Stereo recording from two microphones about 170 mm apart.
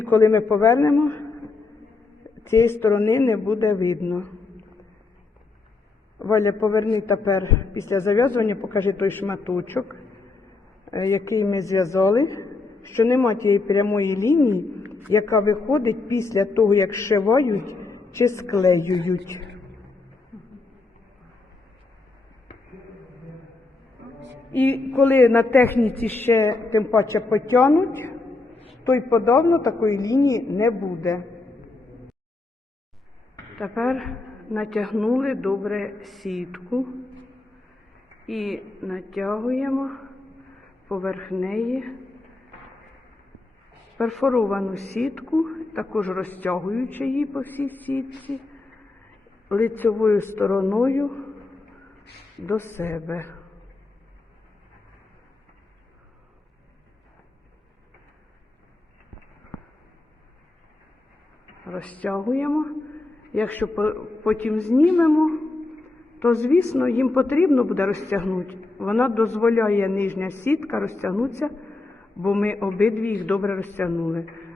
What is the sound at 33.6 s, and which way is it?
A woman's voice, centre (ahead or behind).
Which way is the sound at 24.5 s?
10° left (ahead or behind).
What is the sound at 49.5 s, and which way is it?
Speech, 10° left (ahead or behind).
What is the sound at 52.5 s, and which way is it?
Speech, 15° left (ahead or behind).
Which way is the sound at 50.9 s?
15° left (ahead or behind).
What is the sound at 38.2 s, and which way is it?
Speech, centre (ahead or behind).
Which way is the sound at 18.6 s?
15° left (ahead or behind).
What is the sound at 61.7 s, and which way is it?
A man's voice, 10° left (ahead or behind).